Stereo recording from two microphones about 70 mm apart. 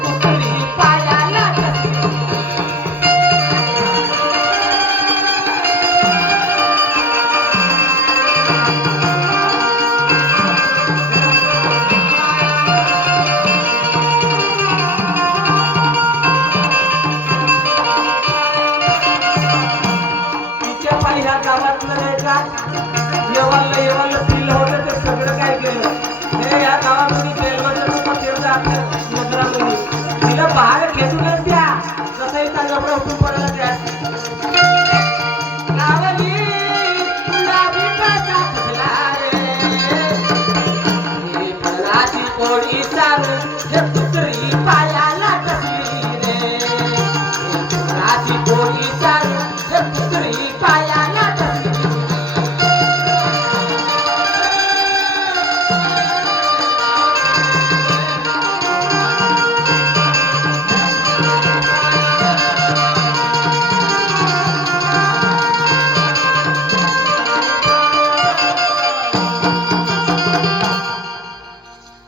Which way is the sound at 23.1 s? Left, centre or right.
Right.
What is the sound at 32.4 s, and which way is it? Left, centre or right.
Music, right.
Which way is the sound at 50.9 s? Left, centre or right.
Right.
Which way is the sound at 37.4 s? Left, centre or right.
Right.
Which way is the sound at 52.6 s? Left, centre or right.
Right.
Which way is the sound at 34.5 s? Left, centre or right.
Right.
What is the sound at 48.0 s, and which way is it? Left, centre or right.
Music, right.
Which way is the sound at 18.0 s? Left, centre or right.
Right.